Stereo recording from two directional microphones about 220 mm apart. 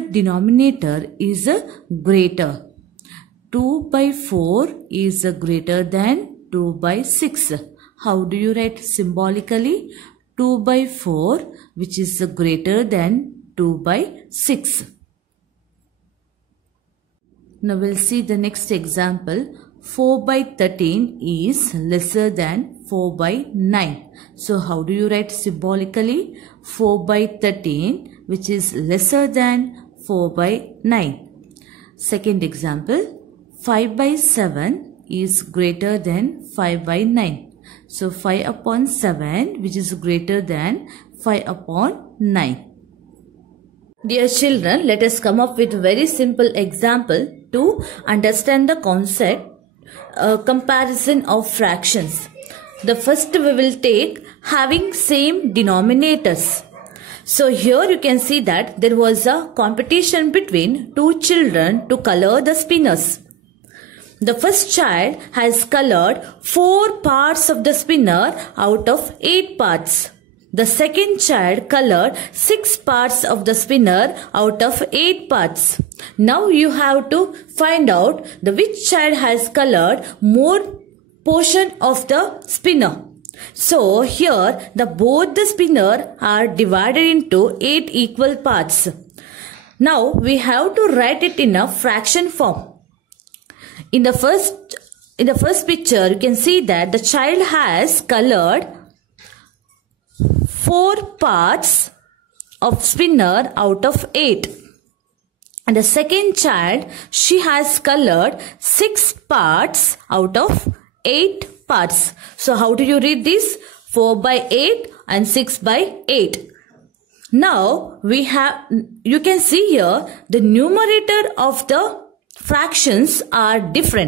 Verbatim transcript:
denominator is greater. two by four is greater than two by six. How do you write symbolically? two by four, which is greater than two by six. Now we'll see the next example. four by thirteen is lesser than four by nine. So how do you write symbolically? four by thirteen, which is lesser than four by nine. Second example. five by seven is greater than five by nine. So five upon seven, which is greater than five upon nine. Dear children, let us come up with a very simple example to understand the concept uh, comparison of fractions. The first we will take having same denominators. So here you can see that there was a competition between two children to color the spinners. The first child has colored four parts of the spinner out of eight parts. The second child colored six parts of the spinner out of eight parts. Now you have to find out the which child has colored more portion of the spinner. So here the both the spinner are divided into eight equal parts. Now we have to write it in a fraction form. In the first in the first picture you can see that the child has colored four parts of spinner out of eight. And the second child, she has colored six parts out of eight parts. So how do you read this? four by eight and six by eight. Now we have, you can see here the numerator of the fractions are different.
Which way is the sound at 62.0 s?
40° right (ahead or behind).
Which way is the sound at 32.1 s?
45° right (ahead or behind).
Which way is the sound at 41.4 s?
45° right (ahead or behind).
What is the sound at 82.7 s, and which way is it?
A woman's voice, 40° right (ahead or behind).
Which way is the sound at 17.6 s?
45° right (ahead or behind).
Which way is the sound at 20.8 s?
45° right (ahead or behind).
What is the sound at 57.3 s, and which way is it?
A woman's voice, 40° right (ahead or behind).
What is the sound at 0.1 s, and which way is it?
A woman's voice, 45° right (ahead or behind).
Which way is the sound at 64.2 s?
40° right (ahead or behind).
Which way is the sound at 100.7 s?
40° right (ahead or behind).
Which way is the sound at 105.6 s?
40° right (ahead or behind).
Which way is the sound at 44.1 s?
40° right (ahead or behind).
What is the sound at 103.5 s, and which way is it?
A woman's voice, 40° right (ahead or behind).